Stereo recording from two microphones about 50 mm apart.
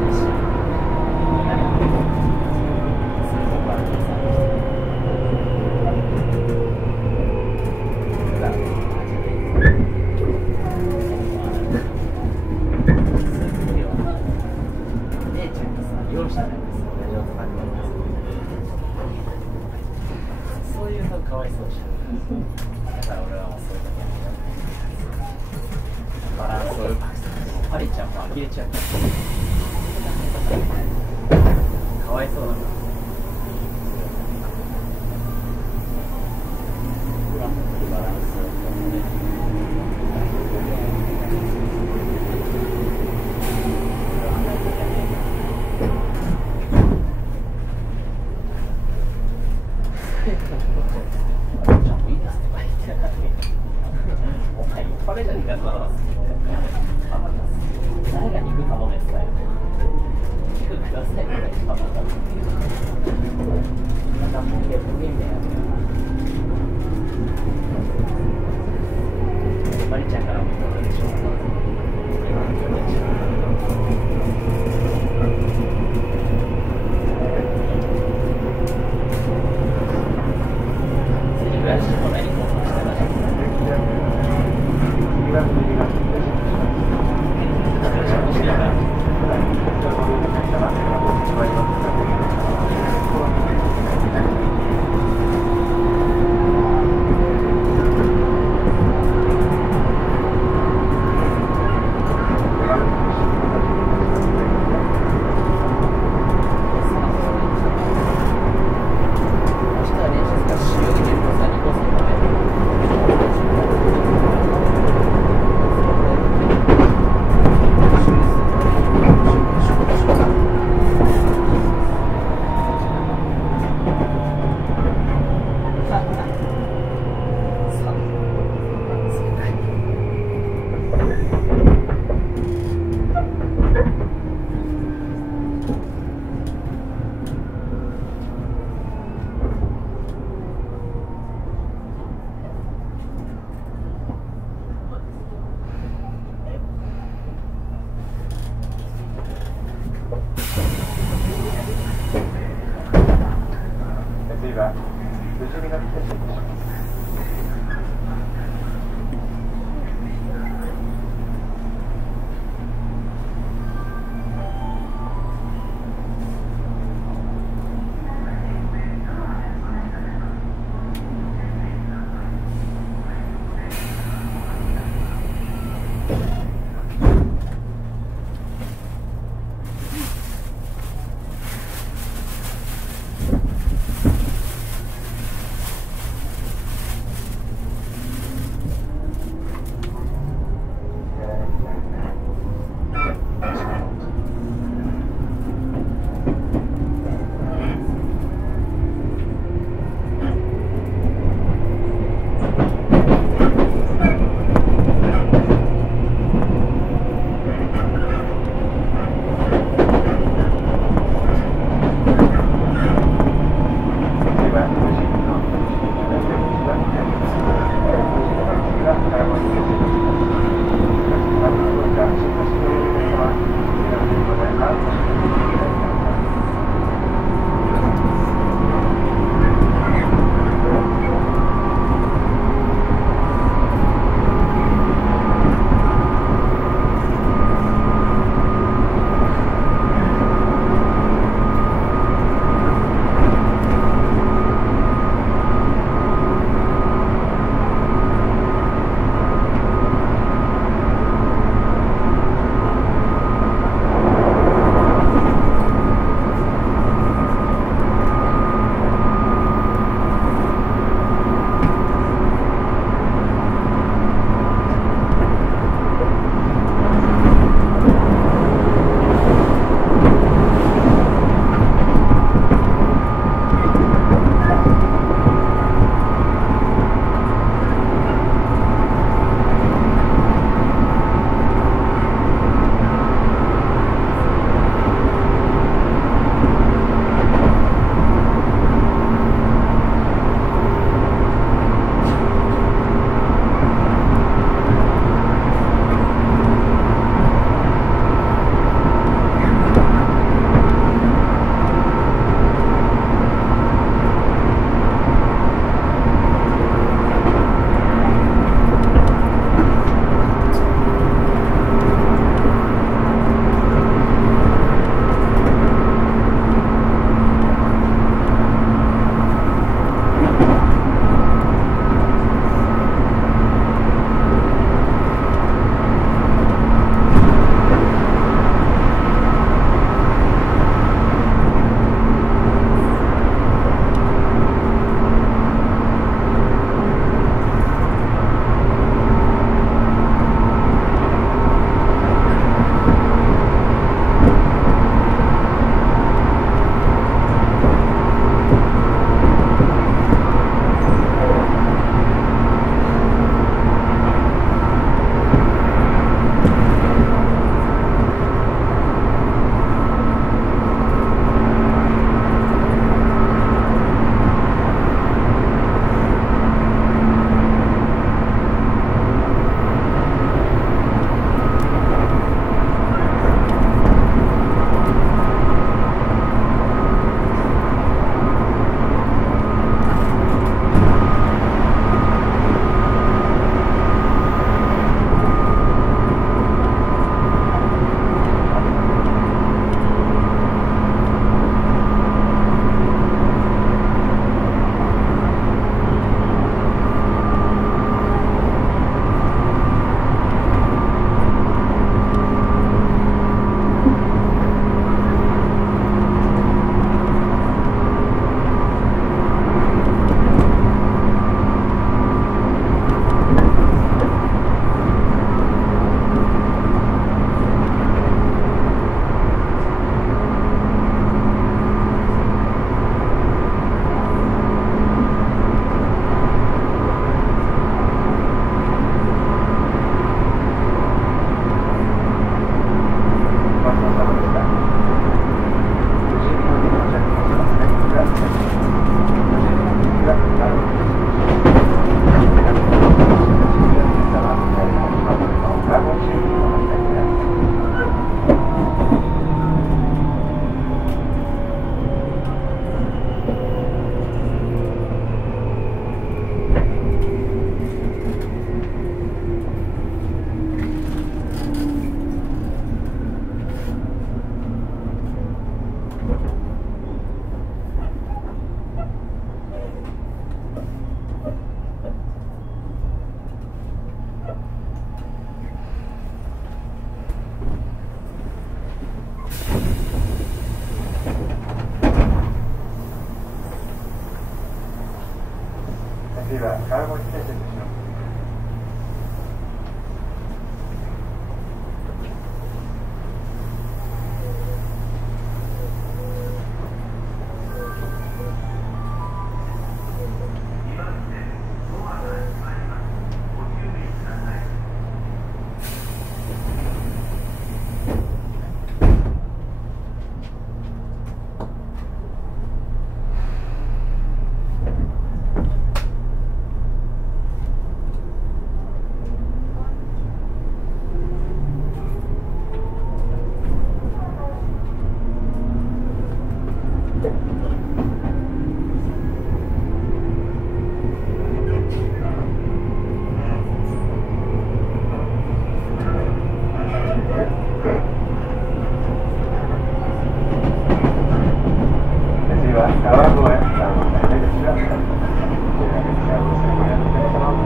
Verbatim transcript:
そういうのかわいそうじゃん。だから俺はそういうのやめよう。バランスをうまくする。パリちゃんも呆れちゃうから。かわいそうだな。うまくバランスを取って。 次は川越ステーションでしょう。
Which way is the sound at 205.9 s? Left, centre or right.
Centre.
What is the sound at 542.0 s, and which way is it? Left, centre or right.
Vehicle, centre.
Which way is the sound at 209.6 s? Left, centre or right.
Centre.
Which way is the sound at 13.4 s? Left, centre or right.
Left.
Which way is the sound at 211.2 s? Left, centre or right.
Centre.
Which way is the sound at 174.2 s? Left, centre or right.
Centre.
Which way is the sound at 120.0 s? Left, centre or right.
Centre.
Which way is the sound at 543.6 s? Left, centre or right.
Centre.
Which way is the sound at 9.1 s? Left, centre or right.
Centre.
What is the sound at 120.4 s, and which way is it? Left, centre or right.
Vehicle, centre.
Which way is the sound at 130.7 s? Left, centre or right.
Centre.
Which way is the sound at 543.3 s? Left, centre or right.
Centre.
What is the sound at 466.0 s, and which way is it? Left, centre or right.
Vehicle, centre.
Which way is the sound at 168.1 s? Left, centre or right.
Centre.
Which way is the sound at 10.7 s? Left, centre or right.
Right.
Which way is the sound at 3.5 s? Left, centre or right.
Centre.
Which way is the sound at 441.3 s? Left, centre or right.
Centre.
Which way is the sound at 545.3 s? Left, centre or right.
Centre.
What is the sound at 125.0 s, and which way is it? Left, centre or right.
Vehicle, centre.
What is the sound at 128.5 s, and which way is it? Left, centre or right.
Music, centre.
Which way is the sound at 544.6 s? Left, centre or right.
Centre.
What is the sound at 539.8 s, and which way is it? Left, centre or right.
Vehicle, centre.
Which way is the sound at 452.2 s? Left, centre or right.
Centre.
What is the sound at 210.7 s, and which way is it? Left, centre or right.
Vehicle, centre.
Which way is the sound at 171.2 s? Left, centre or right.
Centre.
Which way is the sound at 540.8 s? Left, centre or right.
Centre.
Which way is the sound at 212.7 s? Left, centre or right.
Centre.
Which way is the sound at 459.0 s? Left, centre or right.
Centre.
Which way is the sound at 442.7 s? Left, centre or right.
Centre.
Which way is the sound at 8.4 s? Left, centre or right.
Centre.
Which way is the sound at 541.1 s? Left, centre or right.
Centre.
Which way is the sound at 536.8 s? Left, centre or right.
Centre.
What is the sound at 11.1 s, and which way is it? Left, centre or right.
Vehicle, right.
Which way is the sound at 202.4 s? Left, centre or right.
Centre.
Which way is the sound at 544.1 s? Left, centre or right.
Right.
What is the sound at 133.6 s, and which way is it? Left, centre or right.
Train, centre.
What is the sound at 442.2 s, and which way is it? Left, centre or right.
Music, centre.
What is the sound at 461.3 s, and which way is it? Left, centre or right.
Vehicle, right.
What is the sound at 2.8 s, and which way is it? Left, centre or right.
Music, centre.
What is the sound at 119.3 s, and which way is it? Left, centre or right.
Vehicle, centre.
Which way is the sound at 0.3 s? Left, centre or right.
Centre.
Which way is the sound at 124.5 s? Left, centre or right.
Centre.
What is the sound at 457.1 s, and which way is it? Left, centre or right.
Vehicle, centre.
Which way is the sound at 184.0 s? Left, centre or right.
Centre.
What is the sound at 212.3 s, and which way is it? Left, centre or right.
Vehicle, centre.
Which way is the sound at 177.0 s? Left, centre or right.
Centre.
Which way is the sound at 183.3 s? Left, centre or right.
Centre.